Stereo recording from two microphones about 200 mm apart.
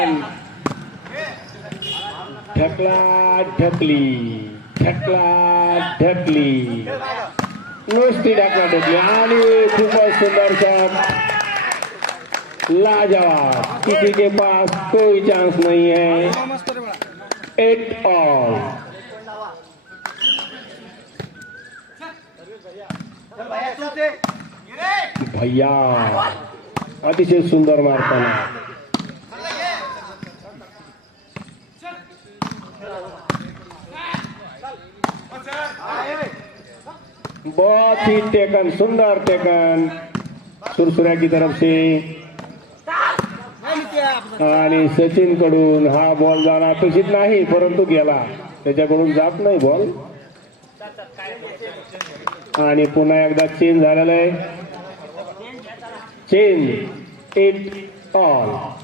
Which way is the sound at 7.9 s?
50° left (ahead or behind).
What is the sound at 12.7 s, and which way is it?
Speech, 50° left (ahead or behind).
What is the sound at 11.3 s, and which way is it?
Run, 45° right (ahead or behind).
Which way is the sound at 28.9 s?
20° left (ahead or behind).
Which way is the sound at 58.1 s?
50° left (ahead or behind).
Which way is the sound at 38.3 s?
50° left (ahead or behind).